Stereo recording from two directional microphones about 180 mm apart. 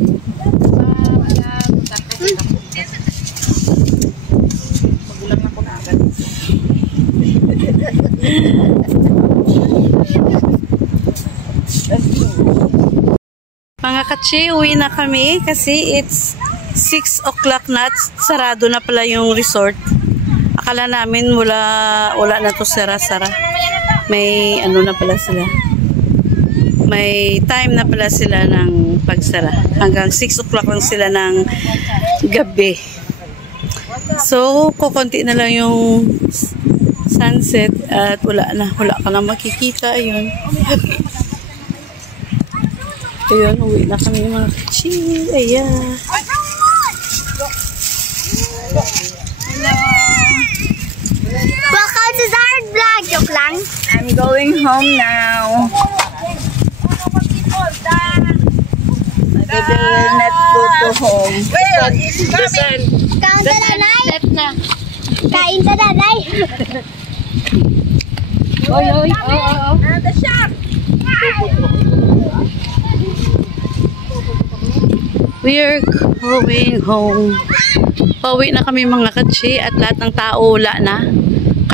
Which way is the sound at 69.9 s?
20° left (ahead or behind).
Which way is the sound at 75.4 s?
15° left (ahead or behind).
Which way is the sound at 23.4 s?
50° left (ahead or behind).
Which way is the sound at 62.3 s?
25° left (ahead or behind).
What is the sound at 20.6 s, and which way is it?
Speech, 10° right (ahead or behind).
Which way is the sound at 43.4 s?
15° right (ahead or behind).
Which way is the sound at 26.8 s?
10° right (ahead or behind).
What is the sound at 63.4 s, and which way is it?
A child's voice, 30° right (ahead or behind).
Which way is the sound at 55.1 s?
15° left (ahead or behind).